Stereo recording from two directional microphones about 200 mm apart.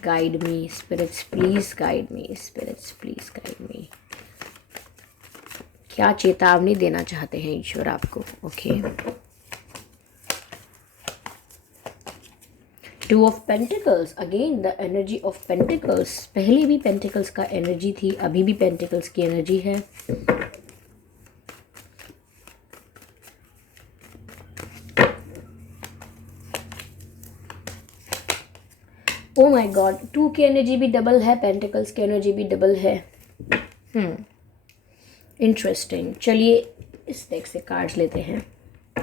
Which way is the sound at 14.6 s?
35° left (ahead or behind).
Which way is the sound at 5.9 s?
50° left (ahead or behind).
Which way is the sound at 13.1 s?
50° left (ahead or behind).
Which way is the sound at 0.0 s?
50° left (ahead or behind).